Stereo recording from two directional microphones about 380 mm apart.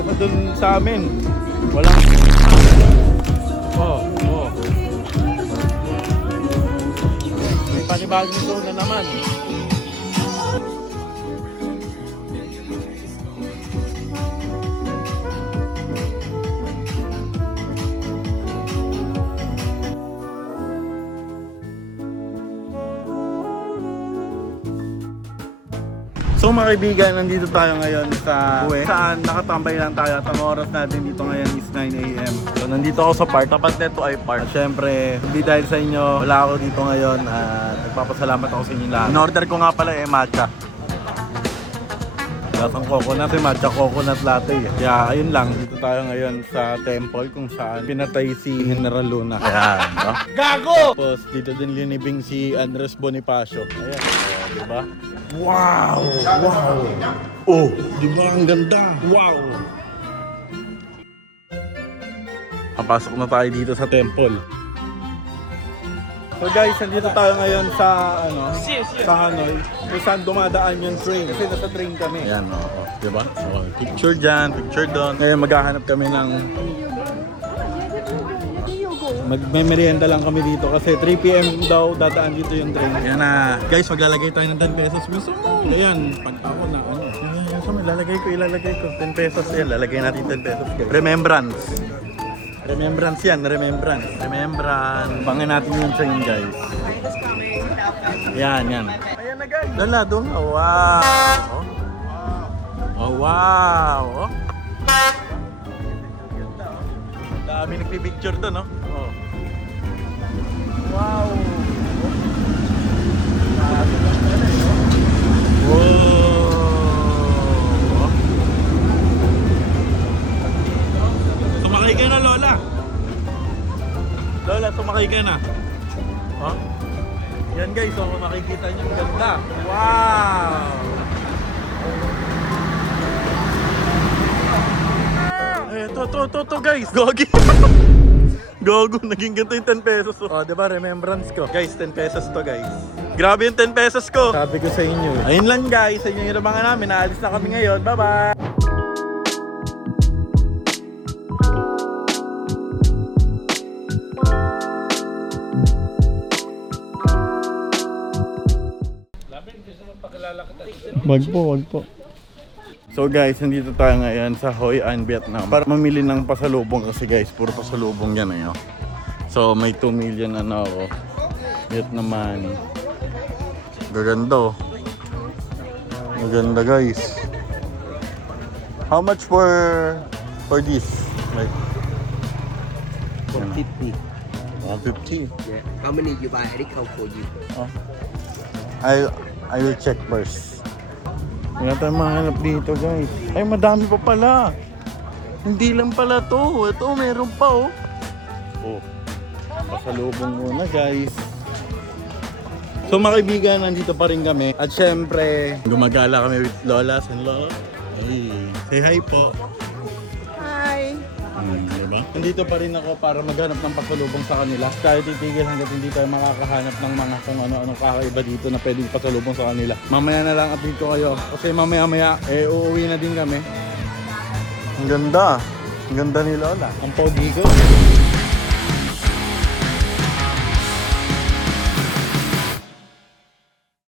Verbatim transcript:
Doon sa amin, walang... Oh, oh. May panibagong zone na naman. So mga kaibigan, nandito tayo ngayon sa uwi, saan nakatambay lang tayo at ang oras natin dito ngayon is nine A M So nandito ako sa park, tapat nito ay park. At syempre, hindi dahil sa inyo, wala ako dito ngayon at nagpapasalamat ako sa inyo lahat. In-order ko nga pala eh, matcha. Lasang coconut eh, matcha coconut latte eh. Kaya ayun lang, dito tayo ngayon sa temple kung saan pinatay si General Luna. Ayan, no? Gago! Tapos dito din linibing si Andres Bonifacio. Ayan, o, diba? Wow! Wow! Oh, diba ang ganda? Wow! Papasok na tayo dito sa temple. So guys, nandito tayo ngayon sa ano, sa Hanoi, kung saan dumadaan yung train kasi nasa train kami. Ayan, oo, oh, diba? Oh, picture dyan, picture doon. Ngayon maghahanap kami ng Mag-merienda lang kami dito kasi three P M daw dadaan dito yung train. Yan na. Guys, maglalagay tayo ng ten pesos. Gusto mo? Ayan, pag ako na ano. Yan, yan, so, ilalagay ko, ilalagay ko. ten pesos yan, lalagay natin ten pesos guys. Remembrance. Remembrance yan, remembrance. Remembrance. Bangin natin yung train guys. Yan, yan. Ayan na guys. Dala doon. Oh, wow. Oh, wow. Oh. Dami nagpipicture doon, no? Oh. Wow! Wow! Sumakay ka na, Lola! Lola, sumakay ka na! Oh? Yan guys, so kung makikita nyo, ganda! Wow! Eh, to, to, to, to guys! Gogi! Gogo, naging ganito yung ten pesos. Oh, diba? Remembrance ko. Guys, ten pesos to guys. Grabe yung ten pesos ko. Sabi ko sa inyo. Ayun lang guys. Ayun yung inabangan namin. Naalis na kami ngayon. Bye-bye! Wag po, wag po. So guys, nandito tayo ngayon sa Hoi An, Vietnam para mamili ng pasalubong kasi guys, puro pasalubong yan eh. So may two million ano ako, Vietnam money. Gaganda oh. Maganda guys. How much for for this? Like one fifty. one fifty? Yeah. How many you buy? I count for you. Oh. I I will check first. Wala tayong mahanap dito guys. Ay, madami pa pala. Hindi lang pala to. Ito, meron pa oh. Oh, pasalubong muna guys. So mga kaibigan, nandito pa rin kami. At syempre, gumagala kami with Lolas and Lola. Hey, say hi po. Hi. Hmm, diba? Nandito pa rin ako para maghanap ng pasalubong sa kanila. Tayo titigil hanggat hindi tayo makakahanap ng mga kung ano-anong kakaiba dito na pwedeng pasalubong sa kanila. Mamaya na lang update ko kayo. Kasi mamaya-maya, eh uuwi na din kami. Ang ganda. Ang ganda ni Lola. Ang pogi ko.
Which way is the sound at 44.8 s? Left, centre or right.
Centre.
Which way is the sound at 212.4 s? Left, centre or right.
Left.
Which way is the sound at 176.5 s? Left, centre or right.
Centre.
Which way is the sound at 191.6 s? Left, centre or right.
Centre.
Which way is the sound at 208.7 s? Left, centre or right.
Right.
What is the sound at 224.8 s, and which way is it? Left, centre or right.
Speech, centre.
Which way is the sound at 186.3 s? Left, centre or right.
Left.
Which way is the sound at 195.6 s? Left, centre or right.
Right.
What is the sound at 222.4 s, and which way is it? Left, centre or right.
Speech, left.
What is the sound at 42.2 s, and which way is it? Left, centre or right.
Speech, centre.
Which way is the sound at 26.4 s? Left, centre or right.
Centre.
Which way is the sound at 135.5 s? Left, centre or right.
Centre.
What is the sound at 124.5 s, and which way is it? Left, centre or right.
Music, centre.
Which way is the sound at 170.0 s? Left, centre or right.
Centre.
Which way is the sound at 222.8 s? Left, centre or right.
Centre.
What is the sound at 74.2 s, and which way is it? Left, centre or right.
Speech, centre.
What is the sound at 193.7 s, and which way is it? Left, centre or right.
Speech, centre.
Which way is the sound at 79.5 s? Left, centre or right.
Centre.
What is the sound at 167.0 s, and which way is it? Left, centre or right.
Speech, centre.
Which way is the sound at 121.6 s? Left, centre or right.
Centre.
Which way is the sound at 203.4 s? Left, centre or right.
Centre.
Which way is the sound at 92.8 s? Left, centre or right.
Centre.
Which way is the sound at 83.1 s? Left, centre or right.
Centre.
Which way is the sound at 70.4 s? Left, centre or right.
Centre.